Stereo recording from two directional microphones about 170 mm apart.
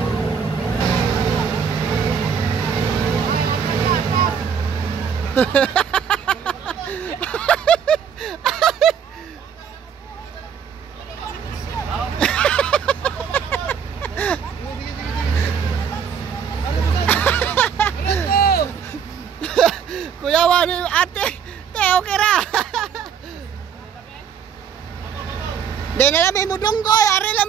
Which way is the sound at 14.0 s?
10° left (ahead or behind).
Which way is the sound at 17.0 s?
10° left (ahead or behind).